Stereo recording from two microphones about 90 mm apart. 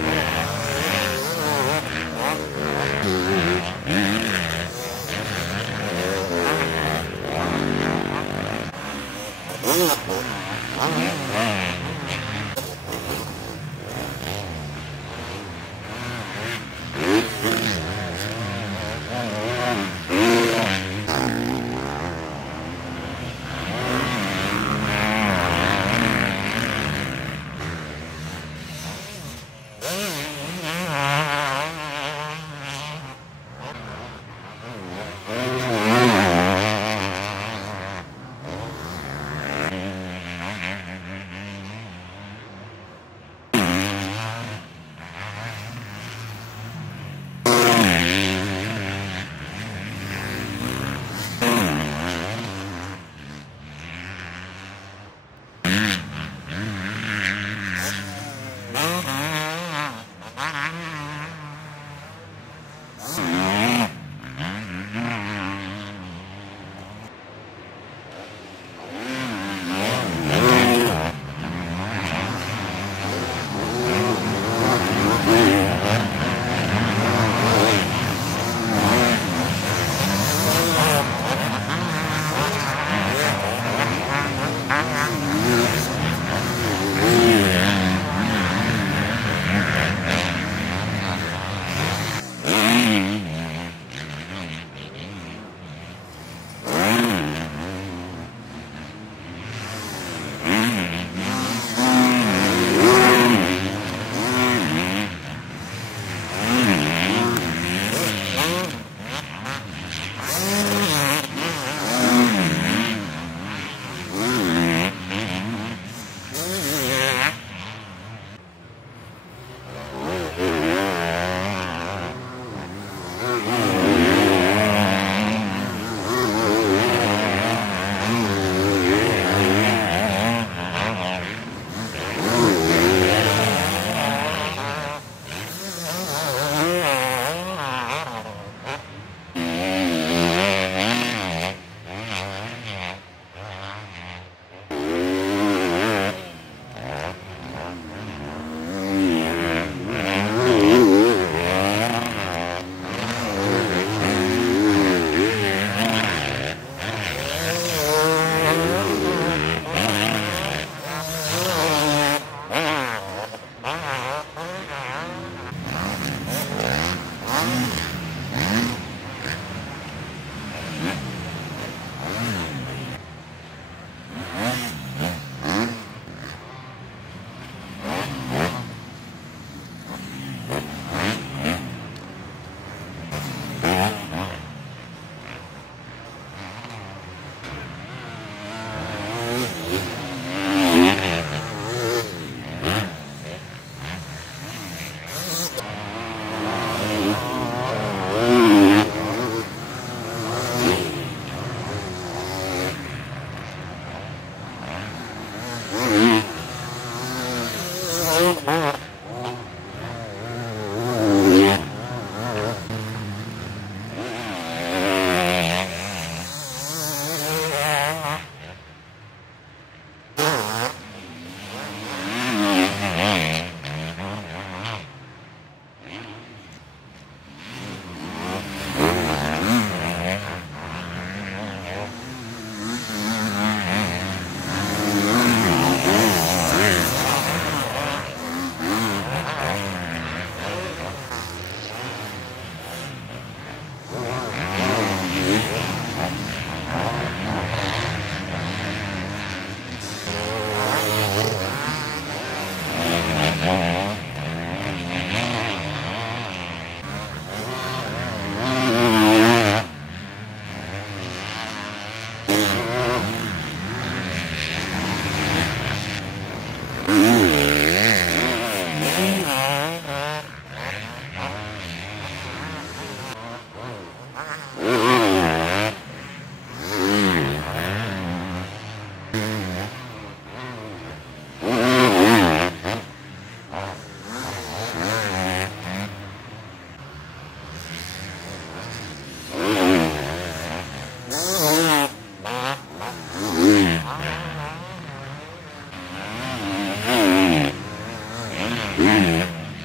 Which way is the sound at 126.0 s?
45° left (ahead or behind).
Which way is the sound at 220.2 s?
40° right (ahead or behind).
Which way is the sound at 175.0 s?
45° right (ahead or behind).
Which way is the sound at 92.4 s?
30° left (ahead or behind).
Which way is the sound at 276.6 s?
40° left (ahead or behind).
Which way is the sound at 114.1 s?
40° left (ahead or behind).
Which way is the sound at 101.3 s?
40° left (ahead or behind).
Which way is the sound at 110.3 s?
40° left (ahead or behind).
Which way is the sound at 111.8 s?
40° left (ahead or behind).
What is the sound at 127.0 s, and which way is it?
Vehicle, 25° left (ahead or behind).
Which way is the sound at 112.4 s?
20° left (ahead or behind).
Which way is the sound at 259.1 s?
5° left (ahead or behind).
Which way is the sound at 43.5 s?
25° left (ahead or behind).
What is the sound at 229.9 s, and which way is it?
Vehicle, 25° left (ahead or behind).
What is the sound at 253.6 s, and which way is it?
Vehicle, 5° left (ahead or behind).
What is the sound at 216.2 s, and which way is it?
Chainsaw, 30° left (ahead or behind).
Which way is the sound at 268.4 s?
15° left (ahead or behind).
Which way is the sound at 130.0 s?
20° left (ahead or behind).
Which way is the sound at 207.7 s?
25° left (ahead or behind).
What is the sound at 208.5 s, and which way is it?
Speech, 20° left (ahead or behind).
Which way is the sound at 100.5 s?
25° left (ahead or behind).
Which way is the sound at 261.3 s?
Centre (ahead or behind).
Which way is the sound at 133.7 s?
20° left (ahead or behind).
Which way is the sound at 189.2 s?
30° right (ahead or behind).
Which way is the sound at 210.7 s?
25° left (ahead or behind).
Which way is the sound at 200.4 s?
45° left (ahead or behind).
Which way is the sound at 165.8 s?
45° right (ahead or behind).